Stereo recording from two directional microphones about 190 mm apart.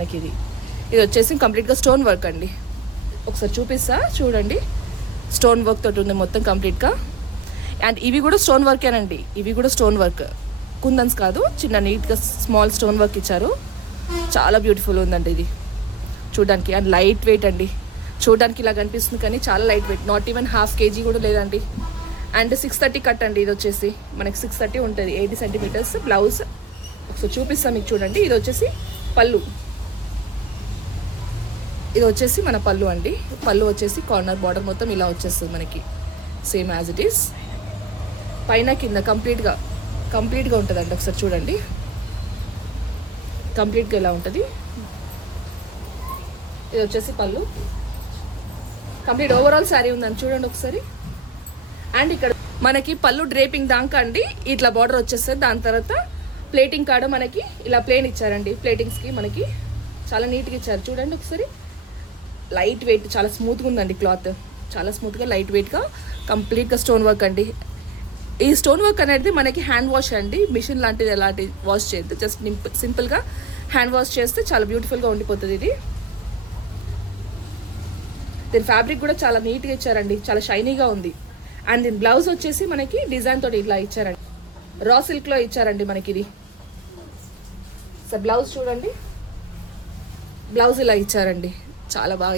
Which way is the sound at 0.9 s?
55° right (ahead or behind).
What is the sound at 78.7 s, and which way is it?
A woman's voice, 60° right (ahead or behind).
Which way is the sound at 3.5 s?
65° right (ahead or behind).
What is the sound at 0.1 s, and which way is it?
Speech, 35° right (ahead or behind).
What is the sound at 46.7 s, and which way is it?
A woman's voice, 60° right (ahead or behind).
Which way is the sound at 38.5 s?
60° right (ahead or behind).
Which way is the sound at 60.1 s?
60° right (ahead or behind).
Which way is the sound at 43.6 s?
60° right (ahead or behind).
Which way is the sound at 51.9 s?
60° right (ahead or behind).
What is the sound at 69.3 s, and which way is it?
A woman's voice, 65° right (ahead or behind).